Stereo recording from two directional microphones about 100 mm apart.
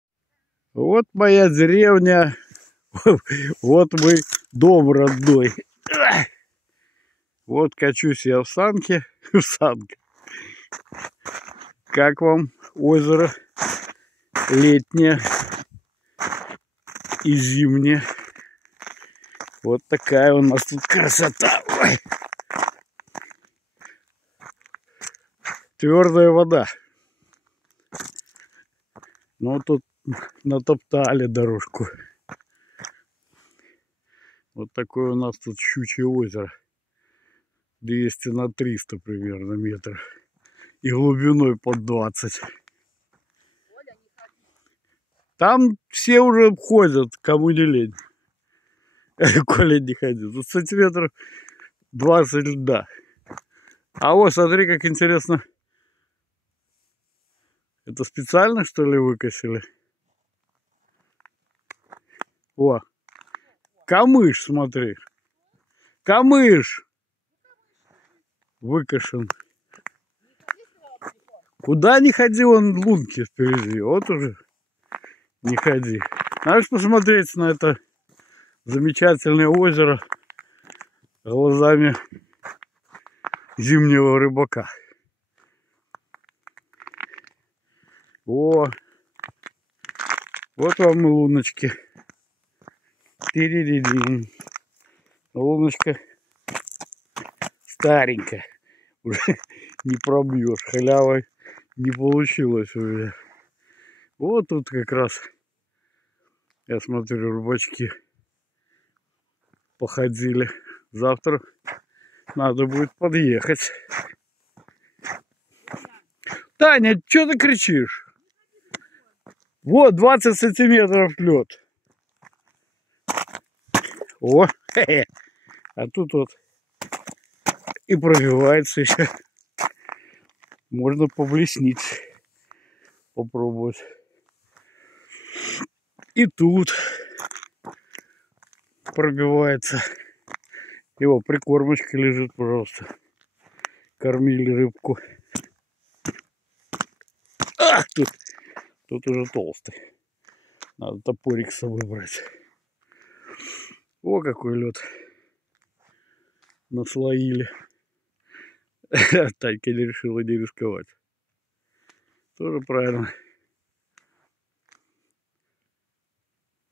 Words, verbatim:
Вот моя деревня. Вот мой дом родной. Вот качусь я в санке. В санке. Как вам озеро летнее и зимнее? Вот такая у нас тут красота. Ой. Твердая вода. Ну тут натоптали дорожку. Вот такое у нас тут щучье озеро. двести на триста примерно метров. И глубиной под двадцать. Там все уже ходят, кому не лень. Коля не ходит. Тут сантиметров двадцать льда. А вот смотри, как интересно. Это специально, что ли, выкосили? О, камыш, смотри. Камыш! Выкошен. Куда не ходи, он лунки впереди. Вот уже не ходи. Надо посмотреть на это замечательное озеро глазами зимнего рыбака. О, вот вам и луночки. Тири-ри-ри. Луночка старенькая. Уже не пробьешь. Халявой не получилось у меня. Вот тут как раз, я смотрю, рыбачки походили. Завтра надо будет подъехать. Таня, что ты кричишь? Вот двадцать сантиметров лед. О, хе-хе. А тут вот и пробивается еще. Можно поблеснить, попробовать. И тут пробивается. Его прикормочка лежит, пожалуйста. Кормили рыбку. Ах, тут, тут уже толстый. Надо топорик с собой брать. О, какой лед наслоили. Танька не решила не рисковать. Тоже правильно.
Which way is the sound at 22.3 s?
25° right (ahead or behind).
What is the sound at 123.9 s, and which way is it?
Drip, 25° right (ahead or behind).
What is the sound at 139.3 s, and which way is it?
Speech, 30° left (ahead or behind).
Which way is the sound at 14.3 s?
25° right (ahead or behind).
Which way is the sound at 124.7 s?
45° right (ahead or behind).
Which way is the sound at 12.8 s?
35° left (ahead or behind).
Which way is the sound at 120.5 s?
50° left (ahead or behind).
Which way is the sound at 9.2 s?
5° left (ahead or behind).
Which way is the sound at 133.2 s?
10° right (ahead or behind).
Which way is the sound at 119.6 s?
25° left (ahead or behind).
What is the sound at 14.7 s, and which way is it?
Speech, 40° left (ahead or behind).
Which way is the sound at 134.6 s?
25° left (ahead or behind).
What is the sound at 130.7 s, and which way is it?
Speech, 15° left (ahead or behind).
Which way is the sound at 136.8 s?
40° left (ahead or behind).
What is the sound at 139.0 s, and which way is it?
Speech, 45° left (ahead or behind).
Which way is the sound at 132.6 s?
10° left (ahead or behind).